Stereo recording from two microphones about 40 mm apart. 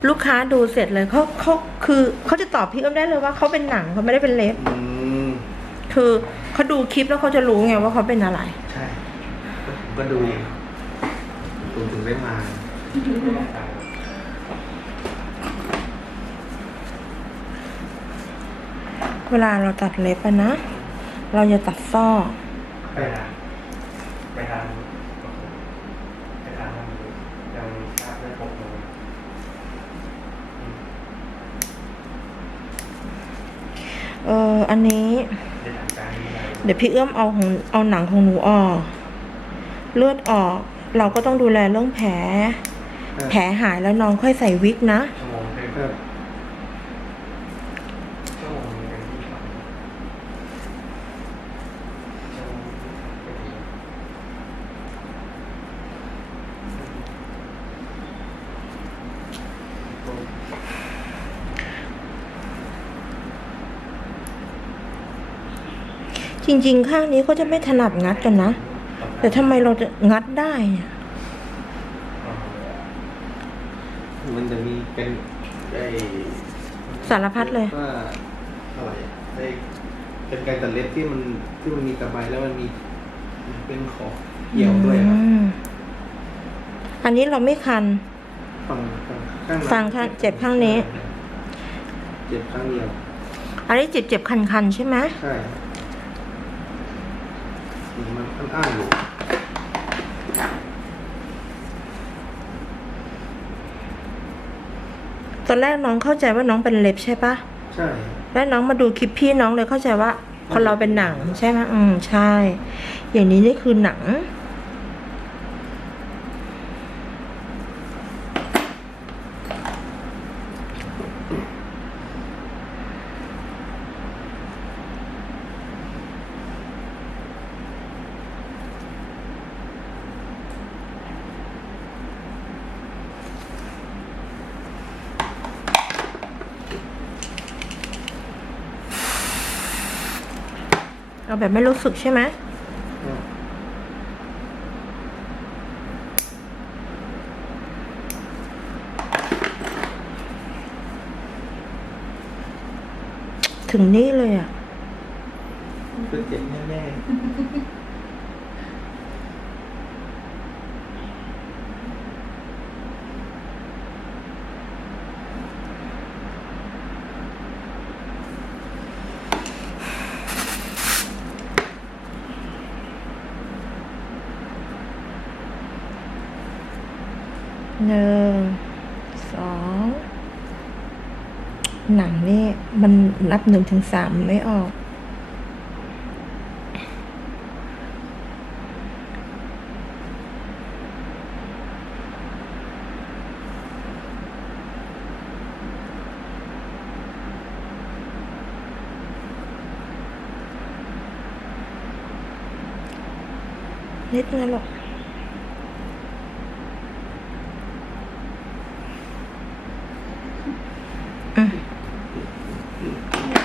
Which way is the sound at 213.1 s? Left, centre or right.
Right.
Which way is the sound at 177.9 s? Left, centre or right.
Centre.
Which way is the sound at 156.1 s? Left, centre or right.
Left.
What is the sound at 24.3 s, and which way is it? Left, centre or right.
Speech, centre.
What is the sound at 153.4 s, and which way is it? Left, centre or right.
Speech, centre.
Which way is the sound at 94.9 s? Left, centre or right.
Centre.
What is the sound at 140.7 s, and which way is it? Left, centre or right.
Chopping, right.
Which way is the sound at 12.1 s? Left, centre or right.
Centre.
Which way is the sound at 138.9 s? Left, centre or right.
Centre.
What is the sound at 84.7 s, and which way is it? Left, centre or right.
Speech, centre.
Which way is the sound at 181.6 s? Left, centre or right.
Centre.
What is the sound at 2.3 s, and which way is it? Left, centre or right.
A woman's voice, centre.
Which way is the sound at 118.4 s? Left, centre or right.
Right.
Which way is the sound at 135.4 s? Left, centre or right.
Right.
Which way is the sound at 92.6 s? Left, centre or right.
Centre.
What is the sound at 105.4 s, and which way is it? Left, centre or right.
A woman's voice, centre.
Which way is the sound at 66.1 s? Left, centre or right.
Centre.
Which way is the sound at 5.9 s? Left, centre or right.
Centre.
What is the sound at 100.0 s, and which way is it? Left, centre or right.
Clip-clop, centre.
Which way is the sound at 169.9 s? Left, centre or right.
Centre.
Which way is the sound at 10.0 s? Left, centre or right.
Centre.